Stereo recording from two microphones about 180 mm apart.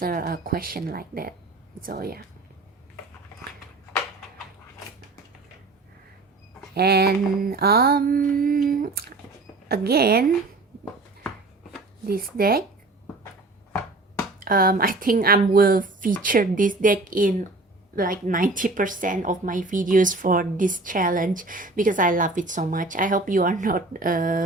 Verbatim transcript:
a question like that. So yeah. And um again, this deck, um I think I will feature this deck in like ninety percent of my videos for this challenge because I love it so much. I hope you are not uh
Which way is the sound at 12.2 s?
55° right (ahead or behind).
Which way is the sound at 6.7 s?
60° right (ahead or behind).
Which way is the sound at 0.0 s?
55° right (ahead or behind).